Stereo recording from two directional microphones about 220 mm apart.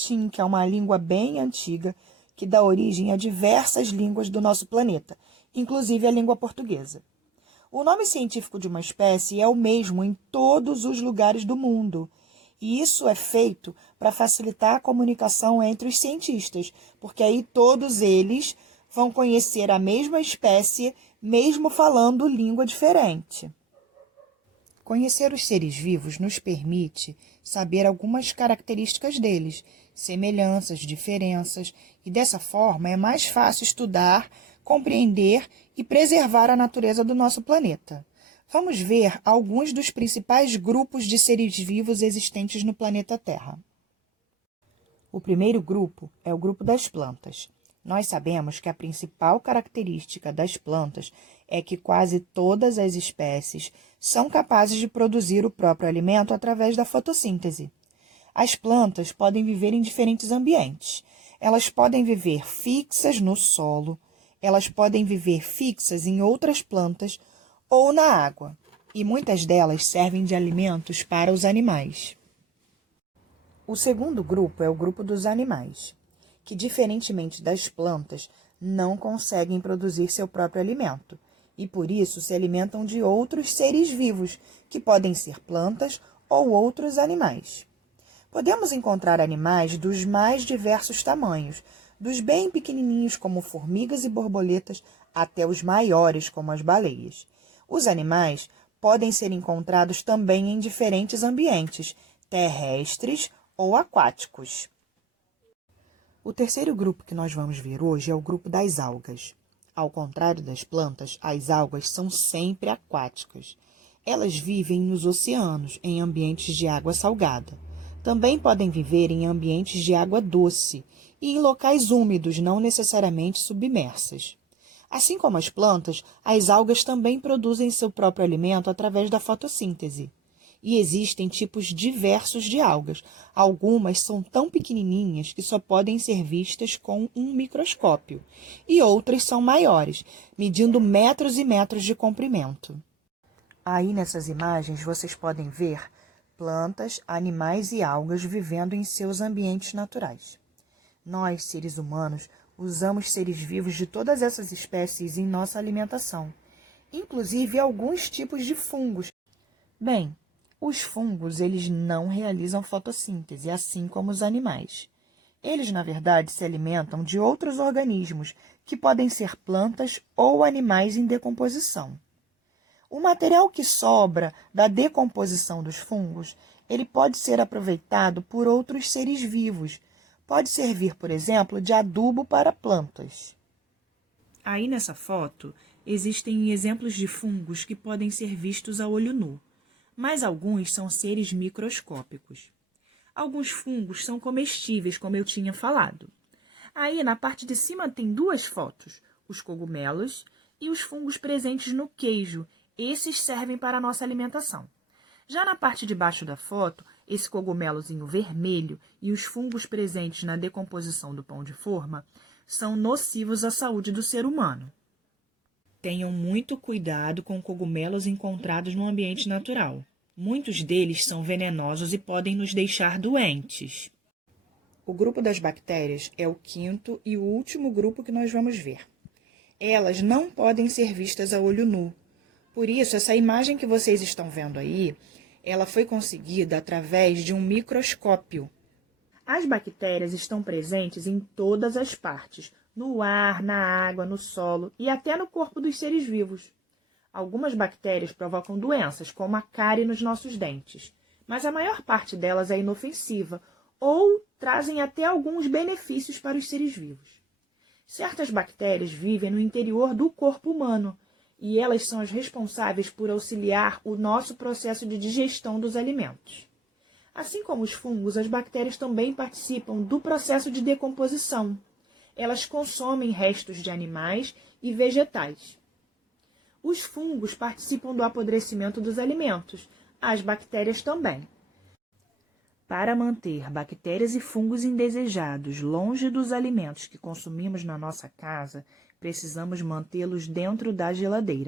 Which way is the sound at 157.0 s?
15° right (ahead or behind).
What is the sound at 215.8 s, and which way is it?
Speech, 30° right (ahead or behind).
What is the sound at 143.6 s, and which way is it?
Speech, 15° right (ahead or behind).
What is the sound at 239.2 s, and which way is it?
Speech, 15° right (ahead or behind).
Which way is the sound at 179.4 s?
15° right (ahead or behind).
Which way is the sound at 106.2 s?
35° right (ahead or behind).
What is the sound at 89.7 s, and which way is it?
Speech, 25° right (ahead or behind).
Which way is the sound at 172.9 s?
15° right (ahead or behind).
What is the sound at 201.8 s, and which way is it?
Speech, 20° right (ahead or behind).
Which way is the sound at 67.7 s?
30° right (ahead or behind).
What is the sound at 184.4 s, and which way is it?
A woman's voice, 25° right (ahead or behind).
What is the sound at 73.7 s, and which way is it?
Speech, 20° right (ahead or behind).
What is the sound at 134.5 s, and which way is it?
A woman's voice, 35° right (ahead or behind).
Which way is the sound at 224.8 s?
40° right (ahead or behind).